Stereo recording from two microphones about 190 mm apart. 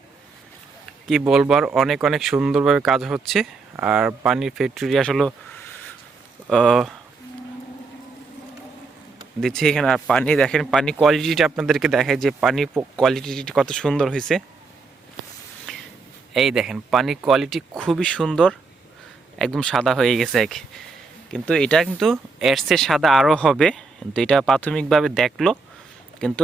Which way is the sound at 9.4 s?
Centre (ahead or behind).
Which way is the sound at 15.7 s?
Centre (ahead or behind).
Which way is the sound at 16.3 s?
Centre (ahead or behind).